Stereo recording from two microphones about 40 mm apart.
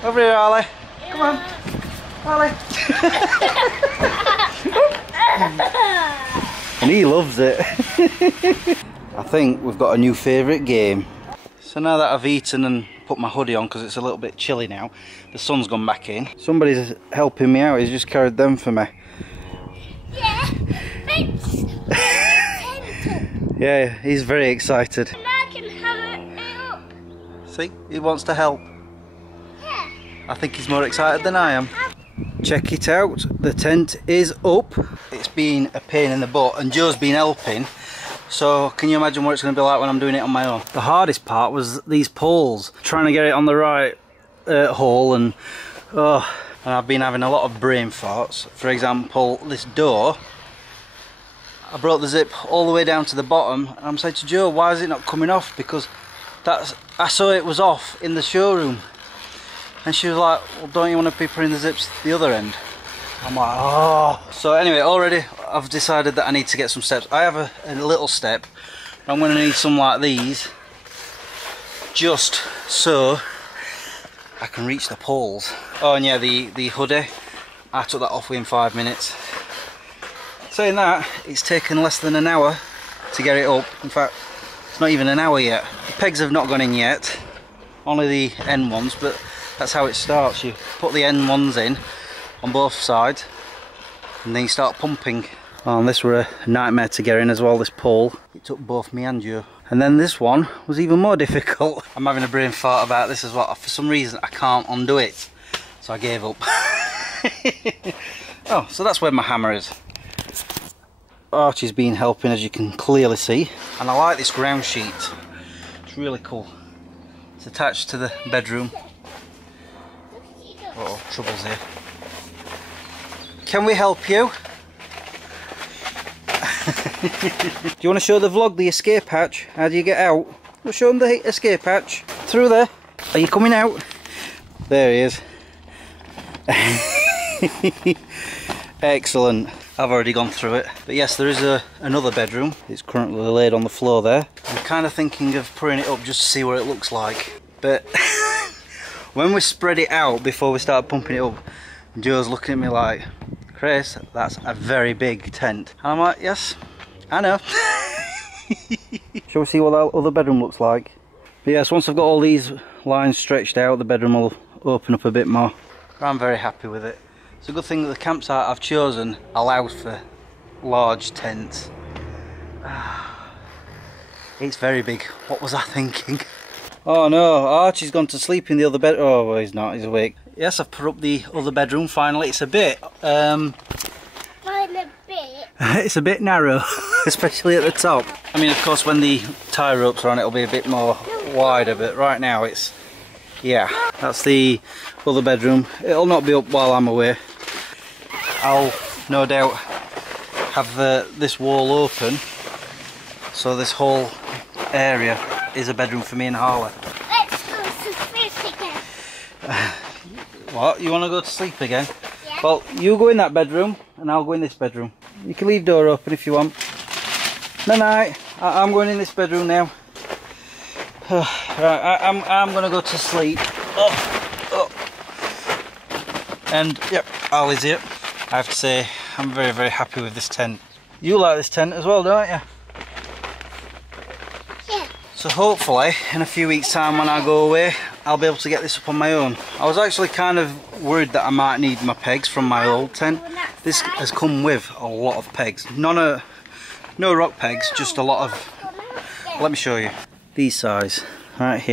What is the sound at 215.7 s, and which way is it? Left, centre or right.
Speech, right.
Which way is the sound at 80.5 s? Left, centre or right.
Centre.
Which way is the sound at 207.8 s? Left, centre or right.
Left.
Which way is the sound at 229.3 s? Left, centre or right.
Centre.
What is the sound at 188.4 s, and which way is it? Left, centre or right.
Speech, centre.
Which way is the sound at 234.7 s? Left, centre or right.
Centre.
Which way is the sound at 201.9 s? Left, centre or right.
Centre.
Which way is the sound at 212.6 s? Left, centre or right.
Right.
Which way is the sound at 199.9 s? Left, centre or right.
Centre.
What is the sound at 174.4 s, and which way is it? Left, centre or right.
Speech, centre.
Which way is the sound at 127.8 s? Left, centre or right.
Centre.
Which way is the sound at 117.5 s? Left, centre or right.
Centre.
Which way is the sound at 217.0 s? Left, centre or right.
Centre.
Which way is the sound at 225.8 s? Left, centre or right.
Left.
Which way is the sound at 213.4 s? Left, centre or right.
Right.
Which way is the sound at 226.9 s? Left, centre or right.
Centre.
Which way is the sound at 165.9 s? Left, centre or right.
Centre.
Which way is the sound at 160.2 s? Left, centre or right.
Right.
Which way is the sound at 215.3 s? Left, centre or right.
Right.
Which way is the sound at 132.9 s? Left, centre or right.
Right.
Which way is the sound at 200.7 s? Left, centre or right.
Centre.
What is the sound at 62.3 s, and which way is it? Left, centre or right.
Speech, left.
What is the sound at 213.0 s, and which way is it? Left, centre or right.
Speech, right.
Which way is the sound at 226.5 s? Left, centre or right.
Centre.